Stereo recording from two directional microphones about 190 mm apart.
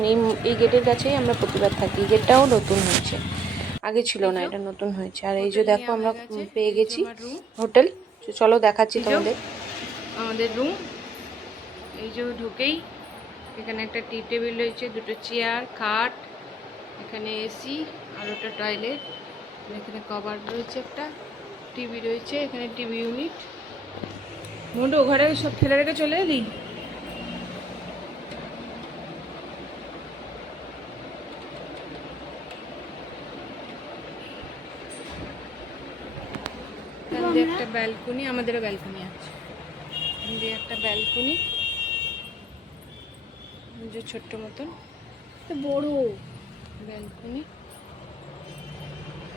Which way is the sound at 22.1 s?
Centre (ahead or behind).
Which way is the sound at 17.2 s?
5° left (ahead or behind).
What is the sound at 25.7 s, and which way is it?
A woman's voice, 15° right (ahead or behind).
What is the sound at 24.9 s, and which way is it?
A woman's voice, 30° right (ahead or behind).